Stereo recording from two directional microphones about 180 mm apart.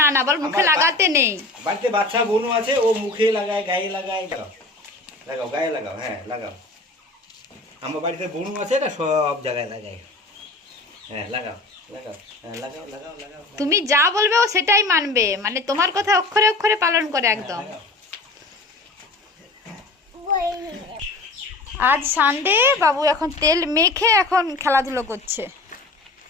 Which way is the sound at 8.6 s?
40° right (ahead or behind).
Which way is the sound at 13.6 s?
15° right (ahead or behind).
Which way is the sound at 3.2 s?
30° right (ahead or behind).